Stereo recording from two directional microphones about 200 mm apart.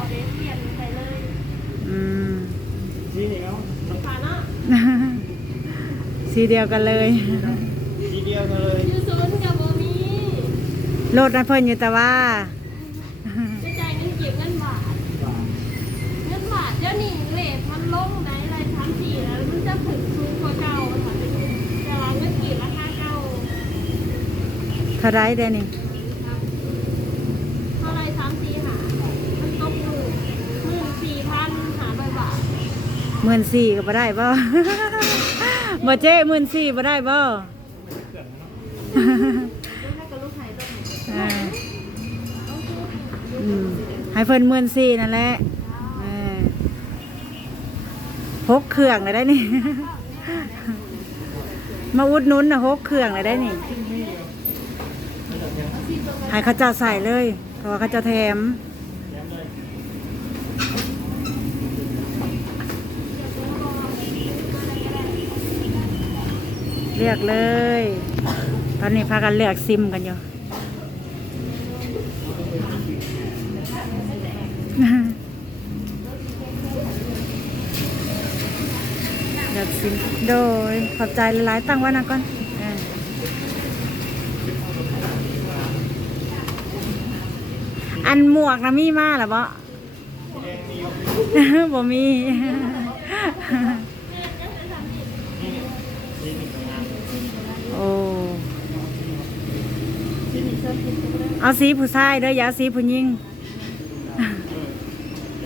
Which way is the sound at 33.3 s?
20° right (ahead or behind).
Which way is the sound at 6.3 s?
20° right (ahead or behind).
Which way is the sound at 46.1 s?
20° right (ahead or behind).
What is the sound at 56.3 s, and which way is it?
Speech, 10° right (ahead or behind).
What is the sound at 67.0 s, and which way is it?
Speech, 5° right (ahead or behind).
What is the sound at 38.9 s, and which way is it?
Speech, 20° right (ahead or behind).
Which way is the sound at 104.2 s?
5° right (ahead or behind).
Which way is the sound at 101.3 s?
5° right (ahead or behind).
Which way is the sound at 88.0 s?
10° right (ahead or behind).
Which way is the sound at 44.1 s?
20° right (ahead or behind).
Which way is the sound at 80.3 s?
10° right (ahead or behind).